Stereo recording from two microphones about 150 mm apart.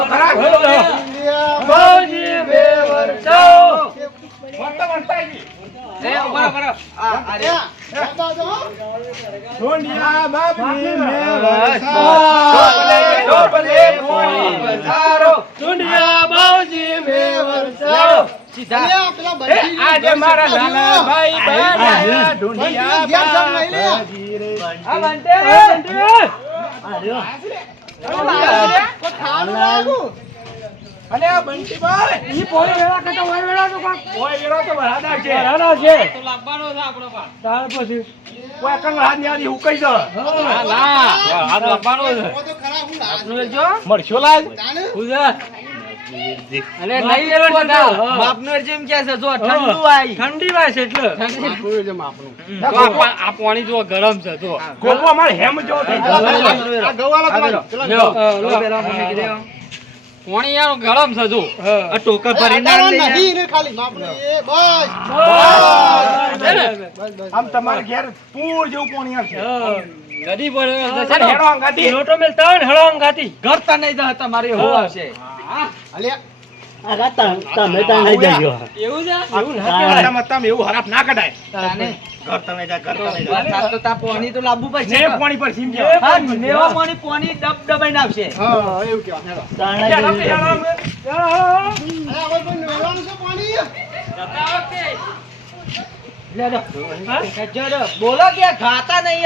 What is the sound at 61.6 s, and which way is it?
A man's voice, centre (ahead or behind).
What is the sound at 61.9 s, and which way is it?
A man's voice, 20° right (ahead or behind).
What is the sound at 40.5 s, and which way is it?
A man's voice, 35° right (ahead or behind).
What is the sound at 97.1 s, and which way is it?
Speech, centre (ahead or behind).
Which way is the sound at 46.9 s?
10° right (ahead or behind).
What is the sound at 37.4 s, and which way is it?
Speech, 35° left (ahead or behind).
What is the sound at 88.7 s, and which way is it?
Speech, 25° right (ahead or behind).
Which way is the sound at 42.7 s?
90° right.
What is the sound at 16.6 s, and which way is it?
Female singing, 10° left (ahead or behind).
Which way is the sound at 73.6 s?
30° right (ahead or behind).